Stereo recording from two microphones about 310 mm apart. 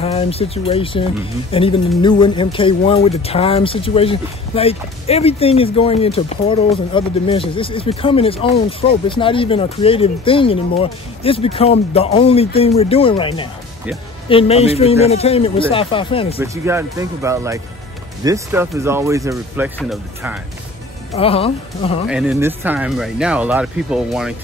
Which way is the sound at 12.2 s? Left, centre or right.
Centre.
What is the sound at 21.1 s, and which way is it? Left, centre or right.
Speech, centre.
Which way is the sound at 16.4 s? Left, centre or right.
Centre.